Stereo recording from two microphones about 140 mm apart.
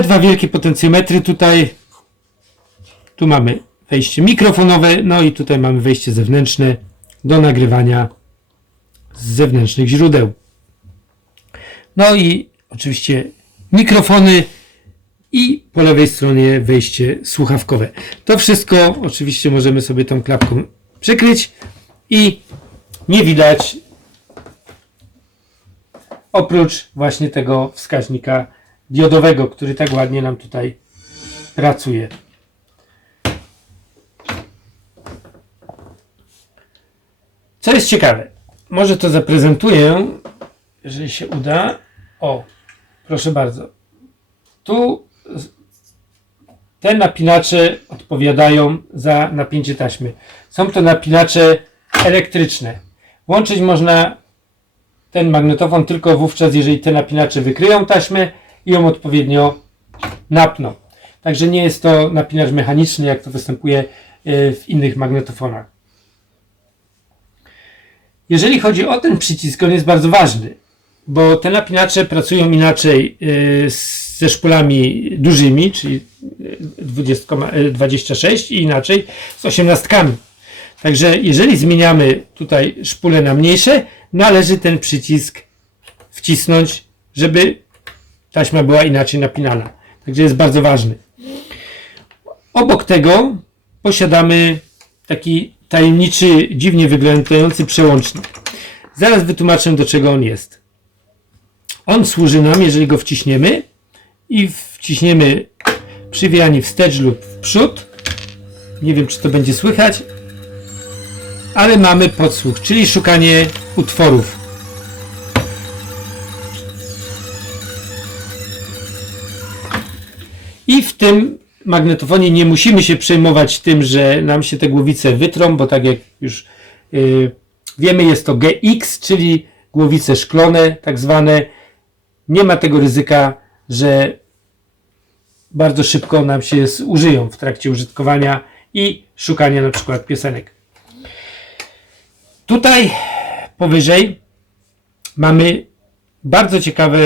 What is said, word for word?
Dwa wielkie potencjometry tutaj. Tu mamy wejście mikrofonowe, no i tutaj mamy wejście zewnętrzne do nagrywania z zewnętrznych źródeł. No i oczywiście mikrofony i po lewej stronie wejście słuchawkowe. To wszystko oczywiście możemy sobie tą klapką przykryć i nie widać oprócz właśnie tego wskaźnika diodowego, który tak ładnie nam tutaj pracuje. Co jest ciekawe, może to zaprezentuję, jeżeli się uda. O, proszę bardzo. Tu te napinacze odpowiadają za napięcie taśmy. Są to napinacze elektryczne. Łączyć można ten magnetofon tylko wówczas, jeżeli te napinacze wykryją taśmę i ją odpowiednio napną. Także nie jest to napinacz mechaniczny, jak to występuje w innych magnetofonach. Jeżeli chodzi o ten przycisk, on jest bardzo ważny, bo te napinacze pracują inaczej ze szpulami dużymi, czyli dwadzieścia sześć i inaczej z osiemnastkami. Także jeżeli zmieniamy tutaj szpulę na mniejsze, należy ten przycisk wcisnąć, żeby taśma była inaczej napinana. Także jest bardzo ważny. Obok tego posiadamy taki tajemniczy, dziwnie wyglądający przełącznik. Zaraz wytłumaczę, do czego on jest. On służy nam, jeżeli go wciśniemy i wciśniemy przywijanie wstecz lub w przód. Nie wiem, czy to będzie słychać, ale mamy podsłuch, czyli szukanie utworów. I w tym magnetofonie nie musimy się przejmować tym, że nam się te głowice wytrą, bo tak jak już yy, wiemy, jest to G X, czyli głowice szklone, tak zwane. Nie ma tego ryzyka, że bardzo szybko nam się zużyją w trakcie użytkowania i szukania na przykład piosenek. Tutaj powyżej mamy bardzo ciekawe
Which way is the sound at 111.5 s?
90° left.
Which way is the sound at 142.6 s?
60° left (ahead or behind).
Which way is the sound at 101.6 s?
75° left (ahead or behind).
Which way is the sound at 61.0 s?
50° left (ahead or behind).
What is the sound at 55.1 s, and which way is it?
Speech, 40° left (ahead or behind).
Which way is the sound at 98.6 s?
70° left (ahead or behind).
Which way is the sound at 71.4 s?
50° left (ahead or behind).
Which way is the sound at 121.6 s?
45° left (ahead or behind).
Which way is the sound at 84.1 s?
70° left (ahead or behind).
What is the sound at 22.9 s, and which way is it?
A man's voice, 55° left (ahead or behind).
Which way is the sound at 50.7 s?
10° left (ahead or behind).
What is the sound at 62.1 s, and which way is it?
Speech, 45° left (ahead or behind).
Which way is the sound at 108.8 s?
60° left (ahead or behind).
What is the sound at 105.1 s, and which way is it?
Speech, 75° left (ahead or behind).